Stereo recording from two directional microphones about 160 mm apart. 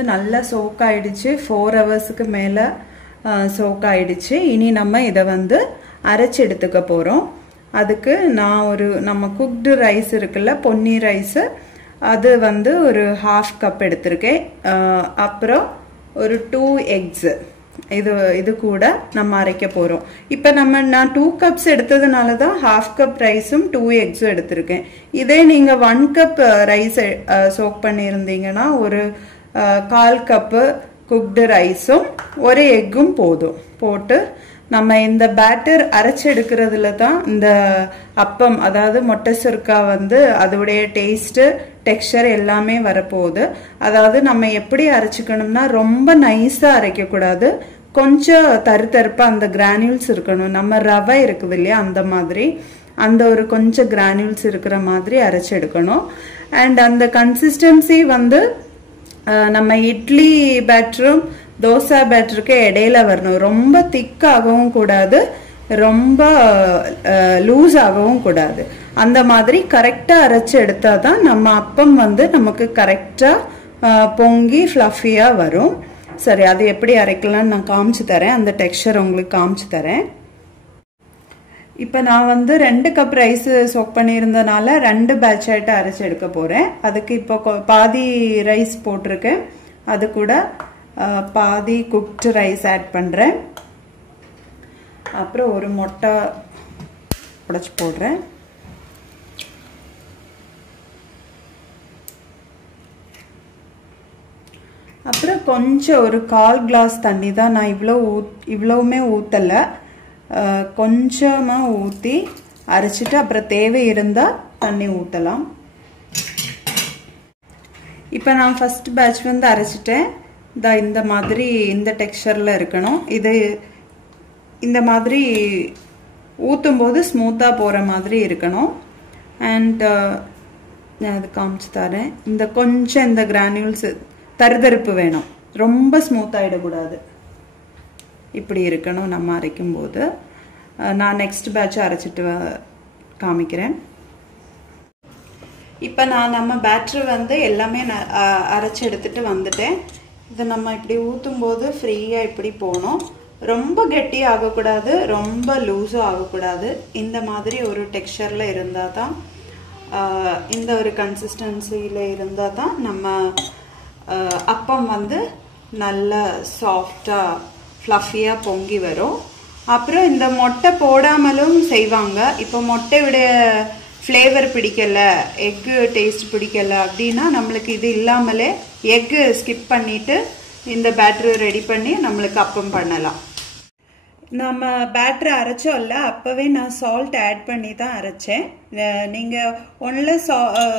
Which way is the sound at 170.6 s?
60° left (ahead or behind).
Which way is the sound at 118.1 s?
85° left.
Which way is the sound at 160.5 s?
60° left (ahead or behind).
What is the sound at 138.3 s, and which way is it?
Speech, 75° left (ahead or behind).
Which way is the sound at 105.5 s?
70° left (ahead or behind).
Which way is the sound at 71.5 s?
90° left.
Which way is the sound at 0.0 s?
90° left.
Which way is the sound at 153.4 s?
65° left (ahead or behind).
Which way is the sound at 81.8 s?
60° left (ahead or behind).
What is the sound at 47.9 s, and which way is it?
Speech, 90° left.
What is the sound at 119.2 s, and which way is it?
A woman's voice, 65° left (ahead or behind).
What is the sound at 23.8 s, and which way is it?
A woman's voice, 90° left.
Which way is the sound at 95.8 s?
60° left (ahead or behind).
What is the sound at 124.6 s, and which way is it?
A woman's voice, 60° left (ahead or behind).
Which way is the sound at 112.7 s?
55° left (ahead or behind).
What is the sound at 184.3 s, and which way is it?
Speech, 55° left (ahead or behind).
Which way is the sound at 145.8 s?
65° left (ahead or behind).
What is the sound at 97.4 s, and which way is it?
Speech, 55° left (ahead or behind).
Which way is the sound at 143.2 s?
65° left (ahead or behind).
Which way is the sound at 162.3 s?
55° left (ahead or behind).